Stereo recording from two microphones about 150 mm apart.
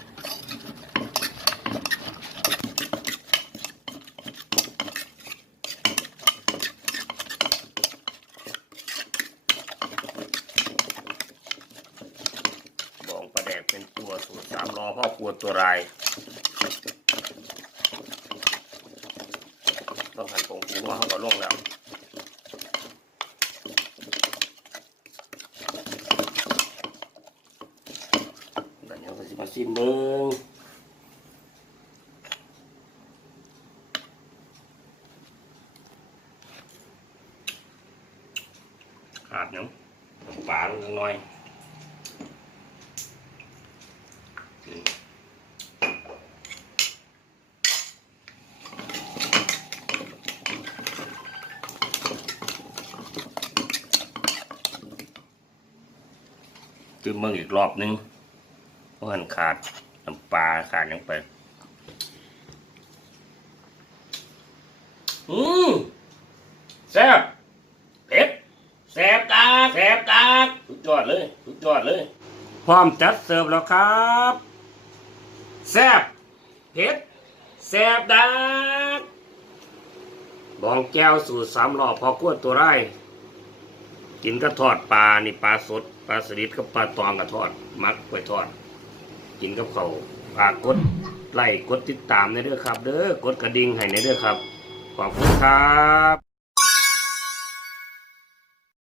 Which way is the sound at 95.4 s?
20° left (ahead or behind).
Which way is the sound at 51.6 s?
10° left (ahead or behind).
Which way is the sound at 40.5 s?
10° left (ahead or behind).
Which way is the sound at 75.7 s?
20° left (ahead or behind).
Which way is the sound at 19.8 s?
15° left (ahead or behind).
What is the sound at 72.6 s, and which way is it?
Speech, 15° left (ahead or behind).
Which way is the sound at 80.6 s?
25° left (ahead or behind).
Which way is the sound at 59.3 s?
5° left (ahead or behind).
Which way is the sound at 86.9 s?
25° left (ahead or behind).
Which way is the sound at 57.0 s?
5° left (ahead or behind).